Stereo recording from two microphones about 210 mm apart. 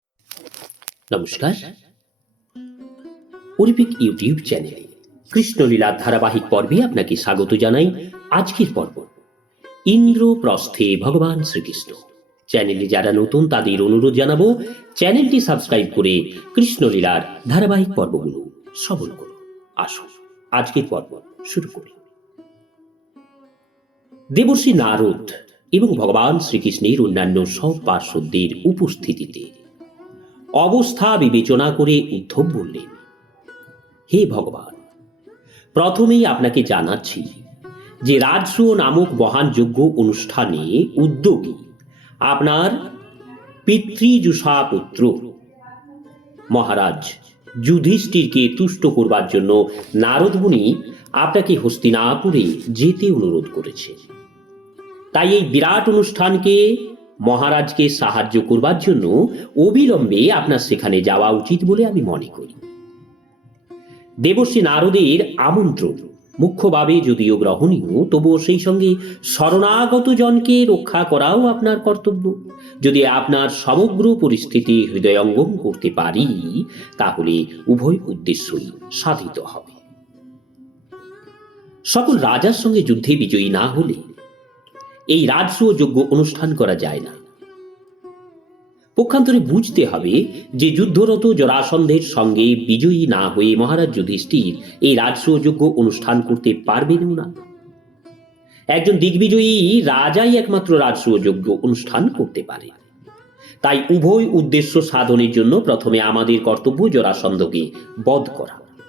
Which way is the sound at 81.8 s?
25° right (ahead or behind).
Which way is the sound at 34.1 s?
25° right (ahead or behind).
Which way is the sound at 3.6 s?
25° right (ahead or behind).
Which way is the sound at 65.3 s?
25° right (ahead or behind).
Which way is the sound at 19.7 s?
25° right (ahead or behind).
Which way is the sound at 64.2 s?
25° right (ahead or behind).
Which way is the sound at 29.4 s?
Centre (ahead or behind).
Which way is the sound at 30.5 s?
25° right (ahead or behind).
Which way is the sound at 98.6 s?
25° right (ahead or behind).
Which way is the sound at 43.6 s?
25° right (ahead or behind).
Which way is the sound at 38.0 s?
25° right (ahead or behind).